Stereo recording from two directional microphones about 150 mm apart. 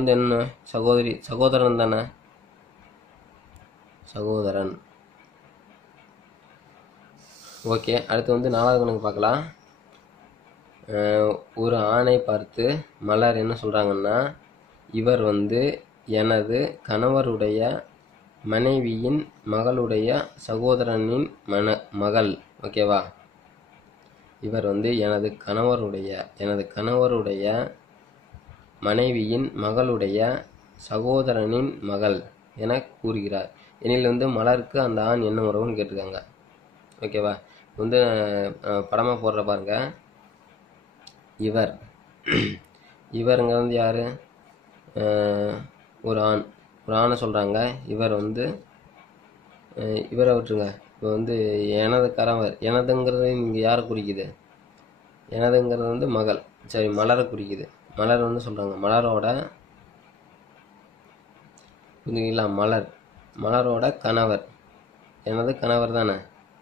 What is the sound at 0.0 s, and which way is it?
Speech, 50° right (ahead or behind).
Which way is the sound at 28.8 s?
50° right (ahead or behind).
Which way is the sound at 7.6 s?
40° right (ahead or behind).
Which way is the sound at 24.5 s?
45° right (ahead or behind).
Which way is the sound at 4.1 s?
50° right (ahead or behind).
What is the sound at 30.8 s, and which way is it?
Speech, 50° right (ahead or behind).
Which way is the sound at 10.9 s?
45° right (ahead or behind).